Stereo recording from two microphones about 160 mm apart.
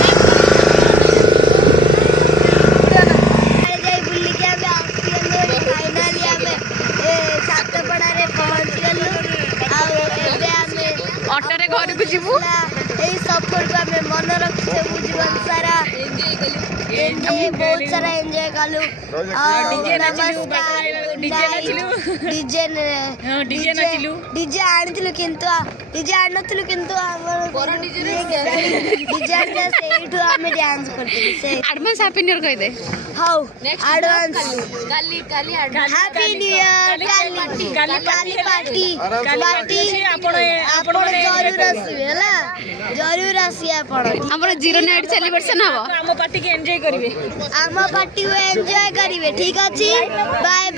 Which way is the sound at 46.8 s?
45° left (ahead or behind).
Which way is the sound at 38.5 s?
45° left (ahead or behind).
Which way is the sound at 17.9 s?
45° left (ahead or behind).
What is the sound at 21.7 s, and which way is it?
Speech, 90° left.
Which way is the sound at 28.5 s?
30° left (ahead or behind).